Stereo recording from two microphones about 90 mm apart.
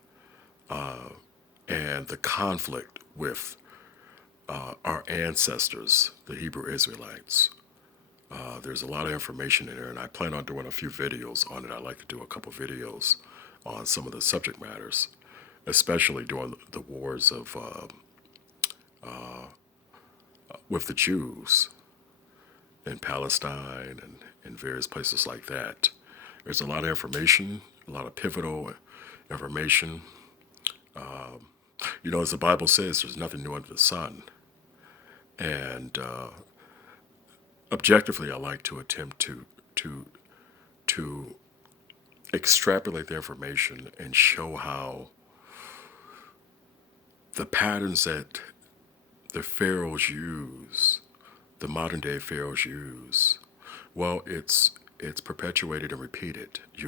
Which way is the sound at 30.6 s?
25° right (ahead or behind).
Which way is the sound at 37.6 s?
25° right (ahead or behind).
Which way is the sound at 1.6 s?
30° right (ahead or behind).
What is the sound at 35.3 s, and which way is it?
Speech, 25° right (ahead or behind).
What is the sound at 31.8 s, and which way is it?
Speech, 25° right (ahead or behind).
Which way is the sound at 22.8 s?
25° right (ahead or behind).